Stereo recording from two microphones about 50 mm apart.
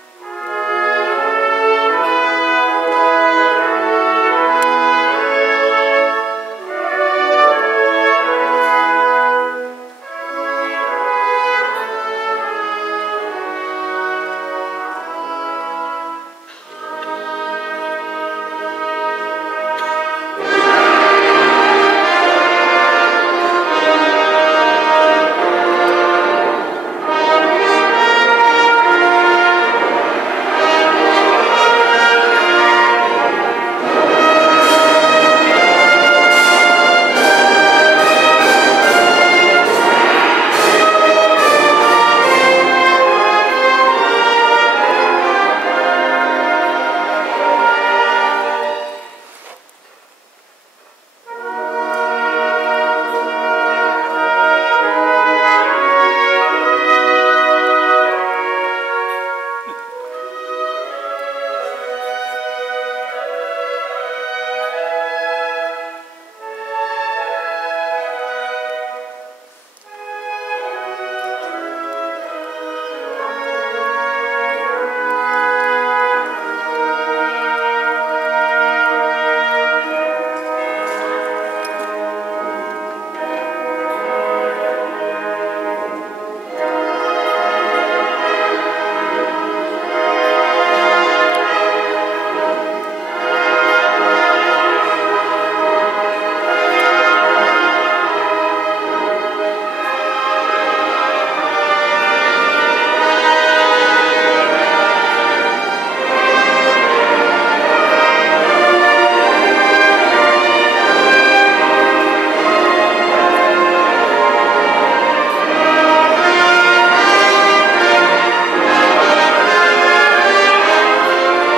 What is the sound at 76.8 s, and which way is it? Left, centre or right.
Brass instrument, centre.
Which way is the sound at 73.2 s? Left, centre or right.
Centre.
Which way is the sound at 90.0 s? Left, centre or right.
Centre.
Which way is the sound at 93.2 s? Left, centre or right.
Centre.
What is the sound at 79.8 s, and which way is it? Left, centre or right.
Church bell, centre.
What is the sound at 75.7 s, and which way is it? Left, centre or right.
Trumpet, centre.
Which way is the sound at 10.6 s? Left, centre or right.
Centre.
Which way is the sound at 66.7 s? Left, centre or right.
Centre.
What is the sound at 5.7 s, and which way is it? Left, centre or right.
Music, centre.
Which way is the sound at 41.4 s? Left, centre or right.
Centre.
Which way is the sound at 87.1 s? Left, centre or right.
Centre.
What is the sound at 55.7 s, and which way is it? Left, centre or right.
Music, centre.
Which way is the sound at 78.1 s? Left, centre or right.
Centre.